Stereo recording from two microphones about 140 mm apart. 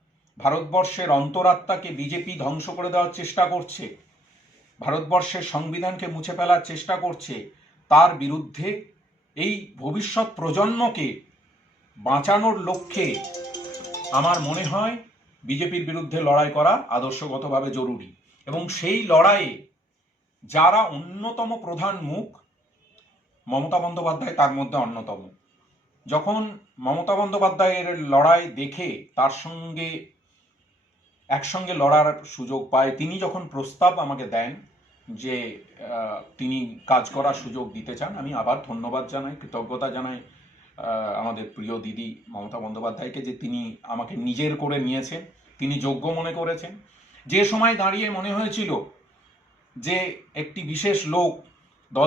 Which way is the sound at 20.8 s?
15° left (ahead or behind).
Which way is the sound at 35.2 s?
20° left (ahead or behind).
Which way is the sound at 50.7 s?
10° left (ahead or behind).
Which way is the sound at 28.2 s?
55° left (ahead or behind).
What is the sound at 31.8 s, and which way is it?
A man's voice, 20° left (ahead or behind).